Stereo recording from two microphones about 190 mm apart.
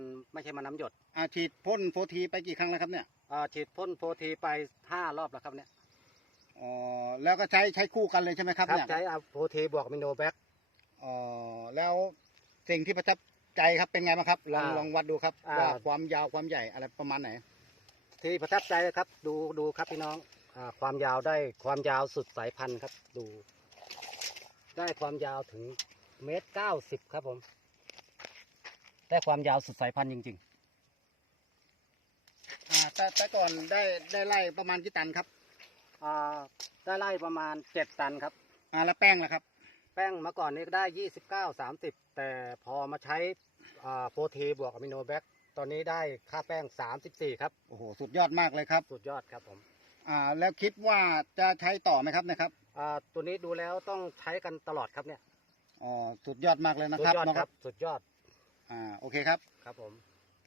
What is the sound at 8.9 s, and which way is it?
Speech, 10° left (ahead or behind).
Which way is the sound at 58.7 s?
65° right (ahead or behind).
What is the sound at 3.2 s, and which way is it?
A man's voice, 5° left (ahead or behind).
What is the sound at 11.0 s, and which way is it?
Speech, 45° right (ahead or behind).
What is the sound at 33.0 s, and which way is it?
Speech, 65° right (ahead or behind).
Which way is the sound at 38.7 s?
60° right (ahead or behind).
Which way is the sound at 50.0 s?
65° right (ahead or behind).